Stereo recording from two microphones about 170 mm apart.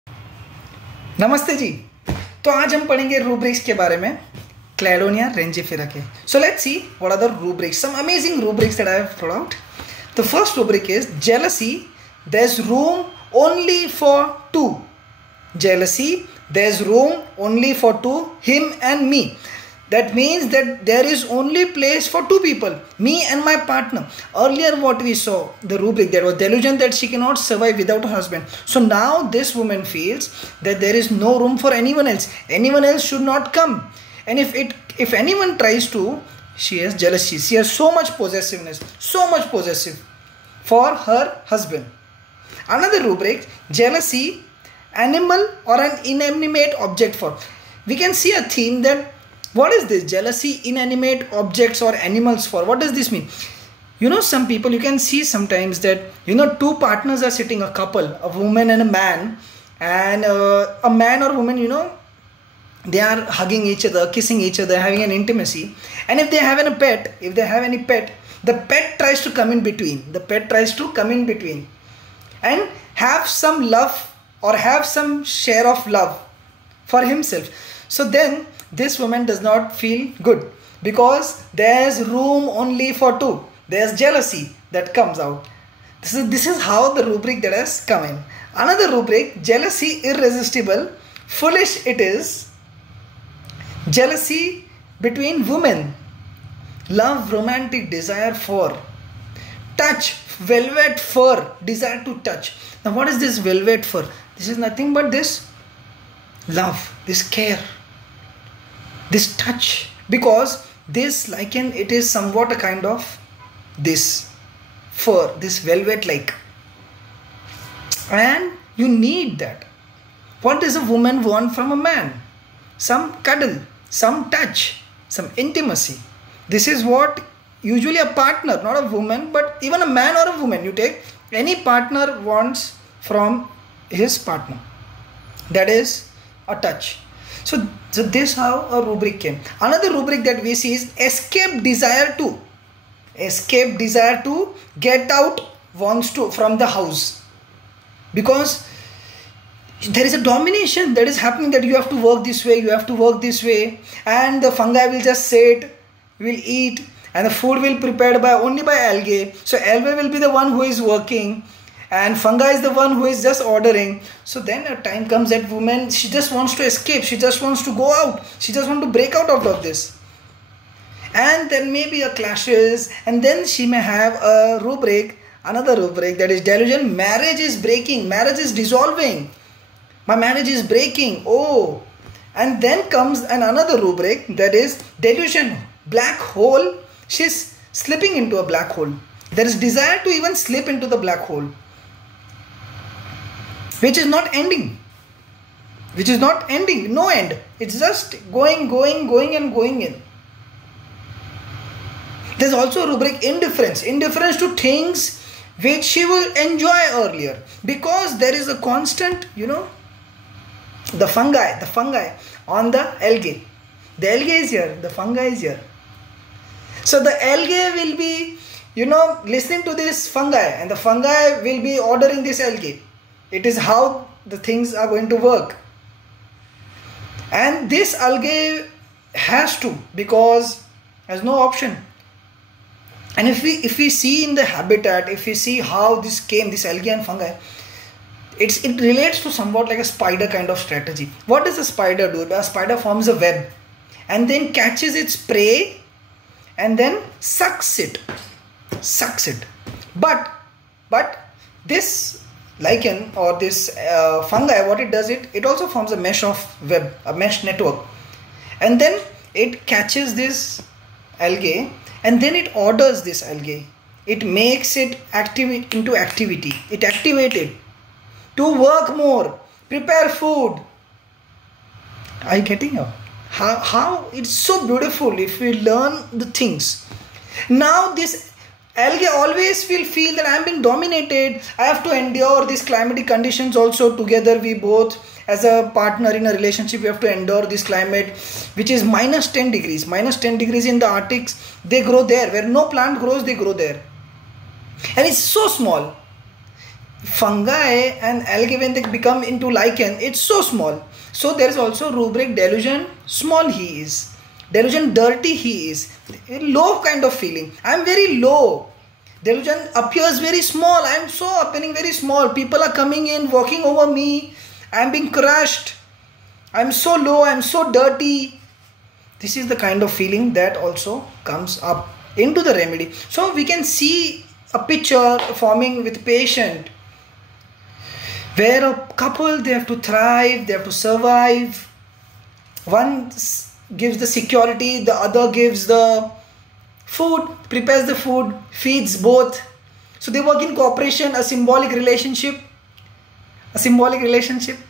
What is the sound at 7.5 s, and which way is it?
Speech, 20° left (ahead or behind).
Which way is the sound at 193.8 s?
15° left (ahead or behind).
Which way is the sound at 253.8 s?
40° right (ahead or behind).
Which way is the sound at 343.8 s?
20° left (ahead or behind).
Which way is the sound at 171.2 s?
20° left (ahead or behind).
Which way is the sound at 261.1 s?
40° right (ahead or behind).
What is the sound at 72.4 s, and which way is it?
Speech, 20° left (ahead or behind).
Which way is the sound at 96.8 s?
20° left (ahead or behind).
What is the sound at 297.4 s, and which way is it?
A woman's voice, 20° left (ahead or behind).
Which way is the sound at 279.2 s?
20° left (ahead or behind).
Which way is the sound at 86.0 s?
20° left (ahead or behind).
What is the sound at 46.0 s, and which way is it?
Speech, 20° left (ahead or behind).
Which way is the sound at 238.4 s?
20° left (ahead or behind).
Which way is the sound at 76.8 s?
20° left (ahead or behind).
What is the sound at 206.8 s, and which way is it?
A man's voice, 20° left (ahead or behind).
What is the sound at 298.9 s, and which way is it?
Speech, 20° left (ahead or behind).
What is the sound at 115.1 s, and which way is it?
Speech, 20° left (ahead or behind).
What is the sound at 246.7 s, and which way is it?
A woman's voice, 15° left (ahead or behind).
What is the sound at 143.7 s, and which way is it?
A man's voice, 20° left (ahead or behind).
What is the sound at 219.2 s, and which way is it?
A man's voice, 15° left (ahead or behind).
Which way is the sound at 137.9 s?
20° left (ahead or behind).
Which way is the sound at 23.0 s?
25° left (ahead or behind).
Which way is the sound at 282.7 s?
20° left (ahead or behind).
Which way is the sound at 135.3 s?
20° left (ahead or behind).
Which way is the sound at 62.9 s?
20° left (ahead or behind).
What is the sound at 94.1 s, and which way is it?
A woman's voice, 15° left (ahead or behind).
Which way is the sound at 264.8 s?
20° left (ahead or behind).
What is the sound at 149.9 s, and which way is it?
A man's voice, 15° left (ahead or behind).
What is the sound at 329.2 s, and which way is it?
Speech, 20° left (ahead or behind).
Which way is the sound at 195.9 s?
15° left (ahead or behind).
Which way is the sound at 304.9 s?
20° left (ahead or behind).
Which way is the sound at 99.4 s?
20° left (ahead or behind).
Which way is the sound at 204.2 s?
20° left (ahead or behind).